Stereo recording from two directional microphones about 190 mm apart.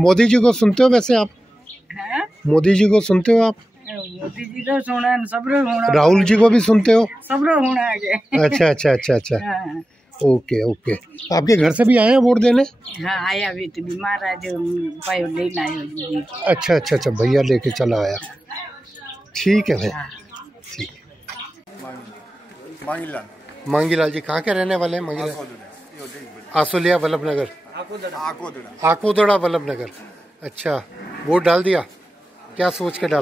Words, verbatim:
मोदी जी को सुनते हो वैसे आप? है? मोदी जी को सुनते हो आप? मोदी जी तो सुना सब होना। राहुल जी को भी सुनते हो? सब होना है। अच्छा अच्छा अच्छा अच्छा हाँ। Okay okay. आपके घर से भी आए हैं वोट देने? हाँ आया भी तो बीमार है जो भाई लेना है। अच्छा अच्छा अच्छा भैया लेके चला आया। ठीक है भाई ठीक है। मांगीलाल मांगीलाल जी कहाँ के रहने वाले हैं? मांगीलाल आसोलिया वल्लभ नगर आकोदड़ा वल्लभ नगर। अच्छा वोट डाल दिया? क्या सोच के डाल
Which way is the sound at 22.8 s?
10° left (ahead or behind).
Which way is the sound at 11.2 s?
15° left (ahead or behind).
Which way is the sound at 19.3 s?
Centre (ahead or behind).